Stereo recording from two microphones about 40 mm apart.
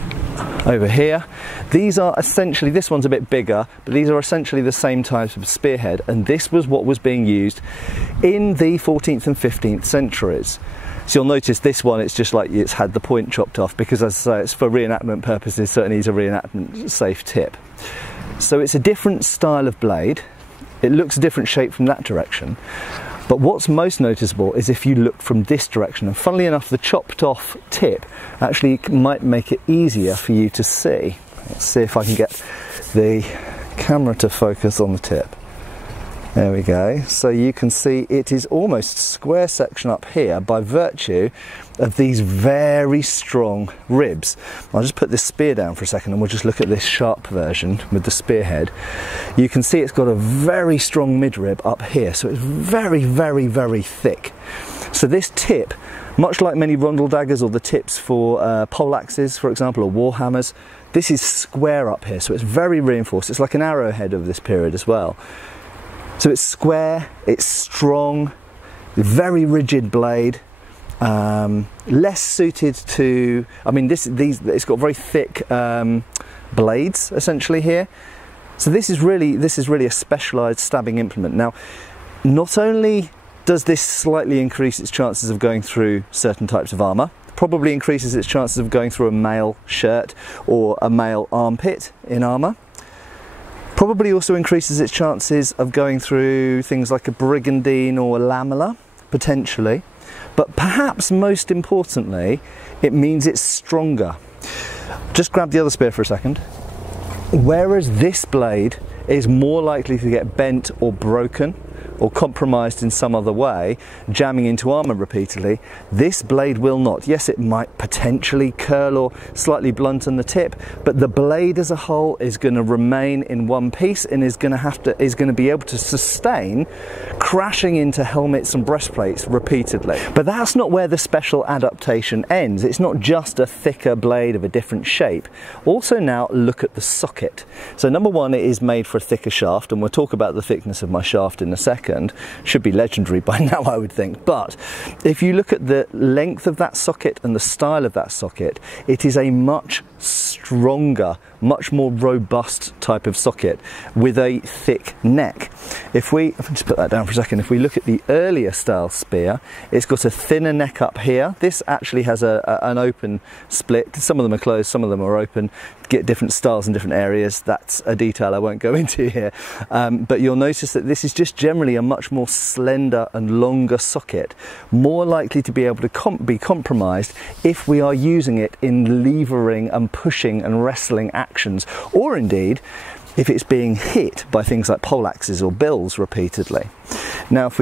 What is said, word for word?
over here. These are essentially, this one's a bit bigger, but these are essentially the same type of spearhead, and this was what was being used in the fourteenth and fifteenth centuries. So you'll notice this one, it's just like it's had the point chopped off, because as I say, it's for reenactment purposes, so it needs a reenactment safe tip. So it's a different style of blade, it looks a different shape from that direction, but what's most noticeable is if you look from this direction, and funnily enough the chopped off tip actually might make it easier for you to see. Let's see if I can get the camera to focus on the tip. There we go. So you can see it is almost square section up here by virtue of these very strong ribs. I'll just put this spear down for a second and we'll just look at this sharp version with the spearhead. You can see it's got a very strong midrib up here, so it's very, very, very thick. So this tip, much like many rondel daggers or the tips for uh, poleaxes, for example, or war hammers, this is square up here, so it's very reinforced. It's like an arrowhead of this period as well. So it's square, it's strong, very rigid blade, um, less suited to, I mean, this, these, it's got very thick um, blades essentially here. So this is really, this is really a specialised stabbing implement. Now, not only does this slightly increase its chances of going through certain types of armour, probably increases its chances of going through a male shirt or a male armpit in armour. Probably also increases its chances of going through things like a brigandine or a lamella, potentially. But perhaps most importantly, it means it's stronger. Just grab the other spear for a second. Whereas this blade is more likely to get bent or broken or compromised in some other way, jamming into armour repeatedly, this blade will not. Yes, it might potentially curl or slightly blunt on the tip, but the blade as a whole is going to remain in one piece and is going to have to is going to be able to sustain crashing into helmets and breastplates repeatedly. But that's not where the special adaptation ends. It's not just a thicker blade of a different shape. Also now look at the socket. So number one, it is made for a thicker shaft, and we'll talk about the thickness of my shaft in a second. Should be legendary by now, I would think. But if you look at the length of that socket and the style of that socket, it is a much stronger, much more robust type of socket with a thick neck. If we, if I just put that down for a second, if we look at the earlier style spear, it's got a thinner neck up here. This actually has a, a, an open split. Some of them are closed, some of them are open. Get different styles in different areas. That's a detail I won't go into here. Um, but you'll notice that this is just generally a much more slender and longer socket, more likely to be able to comp be compromised if we are using it in levering and pushing and wrestling actions, or indeed if it's being hit by things like poleaxes or bills repeatedly. Now if we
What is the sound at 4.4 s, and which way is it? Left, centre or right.
Speech, left.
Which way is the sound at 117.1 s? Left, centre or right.
Centre.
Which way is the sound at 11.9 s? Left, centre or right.
Left.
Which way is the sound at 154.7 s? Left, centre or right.
Centre.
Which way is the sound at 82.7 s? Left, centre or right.
Centre.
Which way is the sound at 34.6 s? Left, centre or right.
Left.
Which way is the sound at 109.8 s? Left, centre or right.
Right.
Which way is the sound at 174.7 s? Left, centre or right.
Centre.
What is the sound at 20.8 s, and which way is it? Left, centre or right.
Speech, left.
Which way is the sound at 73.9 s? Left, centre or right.
Centre.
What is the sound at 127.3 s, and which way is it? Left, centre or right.
Speech, left.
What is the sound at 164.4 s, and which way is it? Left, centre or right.
Speech, centre.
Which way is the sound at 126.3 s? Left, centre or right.
Left.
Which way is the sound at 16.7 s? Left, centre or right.
Left.